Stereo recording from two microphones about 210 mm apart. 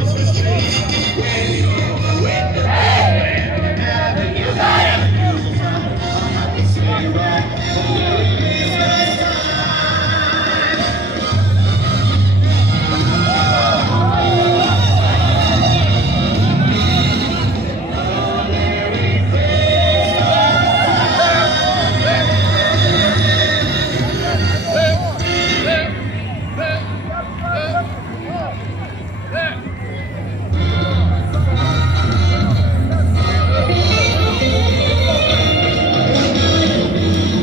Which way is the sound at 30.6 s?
55° right (ahead or behind).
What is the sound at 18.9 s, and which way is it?
Music, 55° right (ahead or behind).